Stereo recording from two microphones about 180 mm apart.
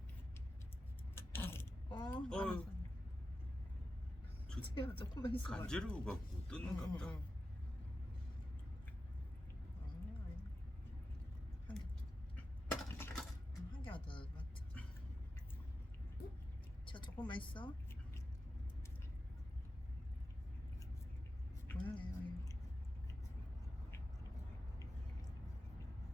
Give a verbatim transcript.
어, 어. 주세요. 조금만 있어. 간지러워 갖고 뜯는 것 같다. 응, 응. 한 개, 한 개만 더 넣어봤자. 저 조금만 있어. 모양이에요.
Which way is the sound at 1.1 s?
10° left (ahead or behind).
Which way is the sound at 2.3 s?
5° left (ahead or behind).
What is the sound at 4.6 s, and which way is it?
A woman's voice, 30° left (ahead or behind).